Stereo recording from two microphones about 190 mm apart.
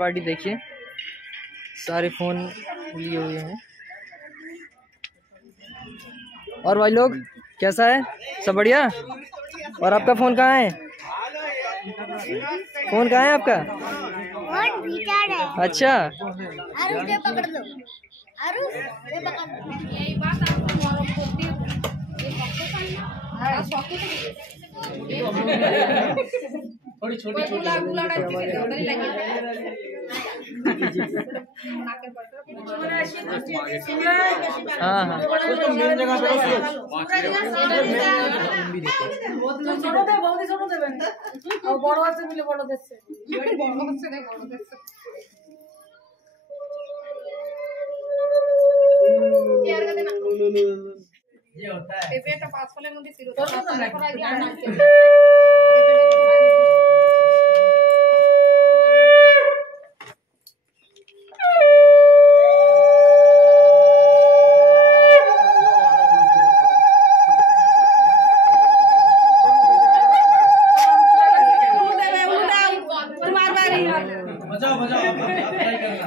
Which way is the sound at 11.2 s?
15° left (ahead or behind).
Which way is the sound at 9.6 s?
Centre (ahead or behind).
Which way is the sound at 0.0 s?
10° left (ahead or behind).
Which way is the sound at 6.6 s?
20° left (ahead or behind).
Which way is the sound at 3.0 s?
10° right (ahead or behind).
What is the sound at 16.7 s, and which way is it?
Speech, 25° left (ahead or behind).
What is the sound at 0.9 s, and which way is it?
Music, 10° right (ahead or behind).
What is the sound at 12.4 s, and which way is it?
A child's voice, 15° left (ahead or behind).